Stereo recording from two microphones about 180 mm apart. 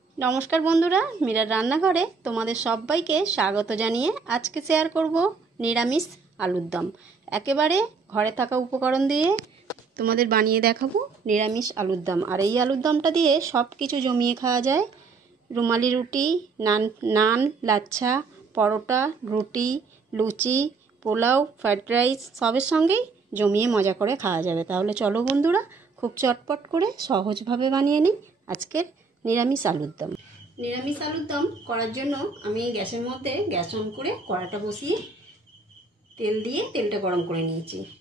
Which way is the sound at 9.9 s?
55° right (ahead or behind).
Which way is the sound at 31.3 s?
20° right (ahead or behind).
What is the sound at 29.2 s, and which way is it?
A woman's voice, 15° right (ahead or behind).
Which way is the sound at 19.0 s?
10° right (ahead or behind).